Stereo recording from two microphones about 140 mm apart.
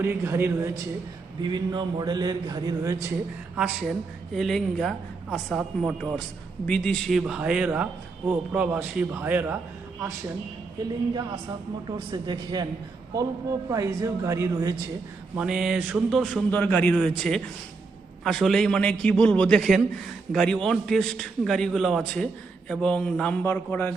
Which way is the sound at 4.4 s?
Centre (ahead or behind).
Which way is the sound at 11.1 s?
25° right (ahead or behind).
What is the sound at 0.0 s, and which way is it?
A man's voice, 15° right (ahead or behind).